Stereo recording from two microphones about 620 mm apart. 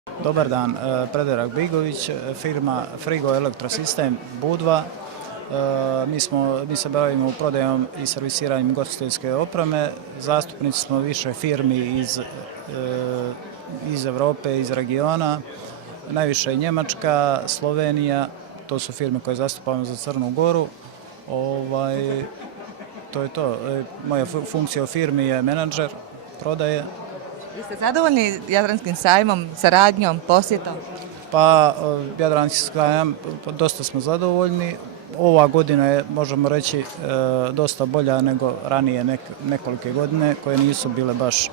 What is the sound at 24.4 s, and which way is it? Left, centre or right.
Speech, right.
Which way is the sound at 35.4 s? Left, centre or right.
Right.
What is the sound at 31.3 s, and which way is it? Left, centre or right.
A man's voice, right.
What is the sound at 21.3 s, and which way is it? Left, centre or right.
Speech, right.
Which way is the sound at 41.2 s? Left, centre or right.
Right.